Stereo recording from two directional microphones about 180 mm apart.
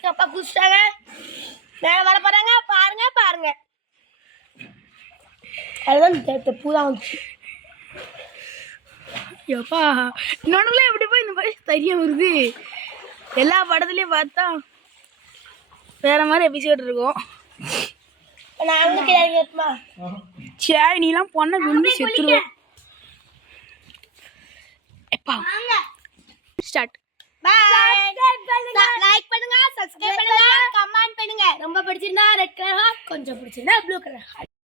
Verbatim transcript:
அப்பா குடிச்சிட்டாங்க. மேலே வர போகிறாங்க. பாருங்க பாருங்க அதுதான் பூ தான் வந்துச்சு. எப்பா இன்னொன்னுலாம் எப்படிப்பா இந்த மாதிரி சரியா வருது? எல்லா படத்துலையும் பார்த்தா வேற மாதிரி எபிசோட் இருக்கும். சரி நீலாம் பொண்ணை விழுந்து செத்துருவேன். எப்பா ஸ்டார்ட். லைக் பண்ணுங்க, சப்ஸ்கிரைப் பண்ணுங்க, கமெண்ட் பண்ணுங்க. ரொம்ப பிடிச்சிருந்தா ரெட் கலர், கொஞ்சம் பிடிச்சிருந்தா ப்ளூ கலர்.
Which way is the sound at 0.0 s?
40° right (ahead or behind).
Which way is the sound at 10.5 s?
20° right (ahead or behind).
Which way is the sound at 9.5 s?
5° right (ahead or behind).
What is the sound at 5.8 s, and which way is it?
Speech, 10° right (ahead or behind).